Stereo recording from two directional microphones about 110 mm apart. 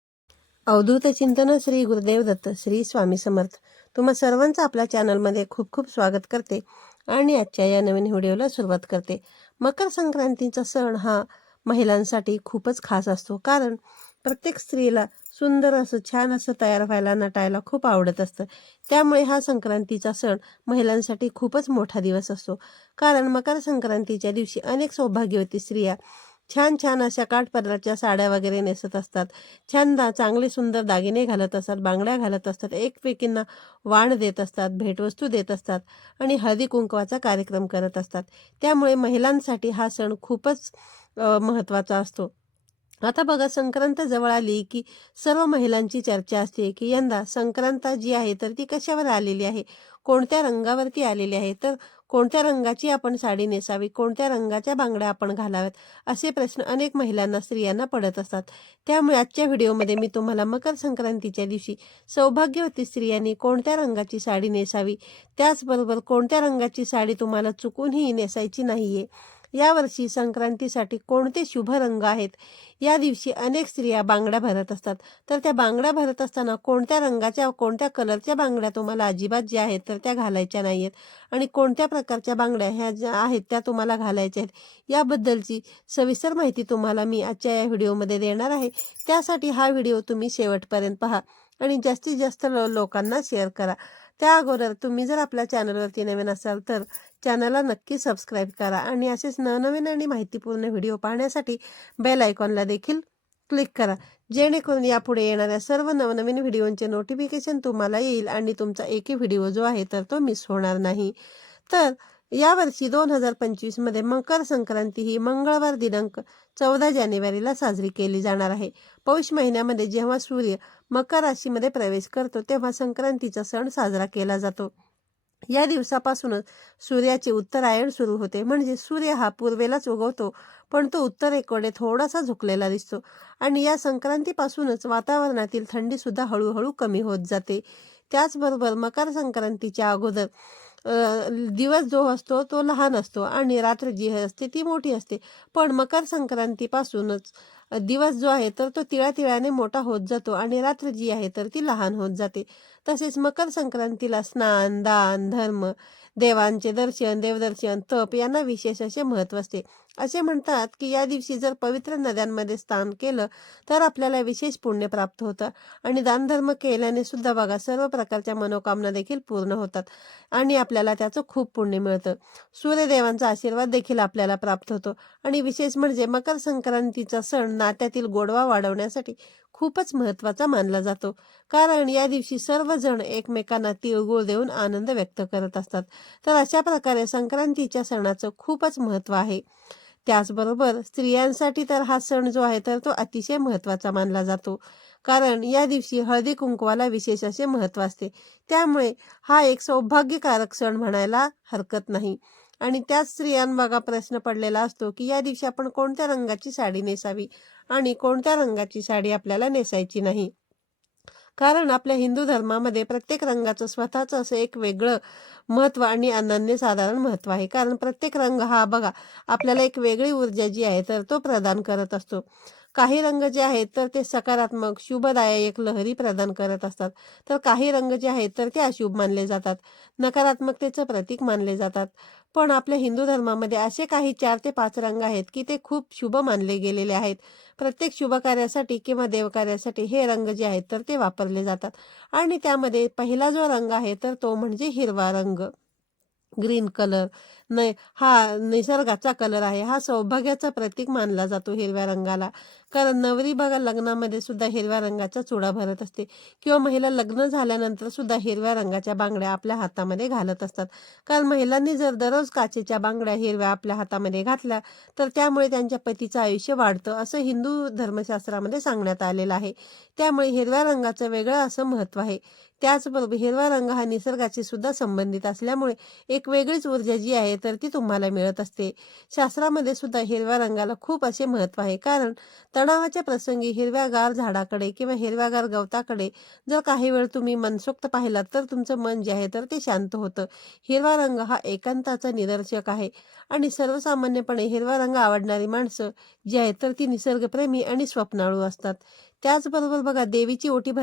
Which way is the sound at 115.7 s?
35° left (ahead or behind).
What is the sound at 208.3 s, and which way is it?
Speech, 40° left (ahead or behind).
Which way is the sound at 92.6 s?
30° left (ahead or behind).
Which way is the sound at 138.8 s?
35° left (ahead or behind).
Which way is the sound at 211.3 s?
45° left (ahead or behind).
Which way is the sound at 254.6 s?
45° left (ahead or behind).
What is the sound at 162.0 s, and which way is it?
Speech, 35° left (ahead or behind).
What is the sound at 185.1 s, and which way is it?
Speech, 40° left (ahead or behind).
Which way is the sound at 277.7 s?
35° left (ahead or behind).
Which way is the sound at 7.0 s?
50° left (ahead or behind).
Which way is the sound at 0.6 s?
35° left (ahead or behind).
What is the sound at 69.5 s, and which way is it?
Speech, 40° left (ahead or behind).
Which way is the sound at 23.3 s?
40° left (ahead or behind).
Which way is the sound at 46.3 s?
40° left (ahead or behind).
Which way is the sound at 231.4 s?
50° left (ahead or behind).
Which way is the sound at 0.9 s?
50° left (ahead or behind).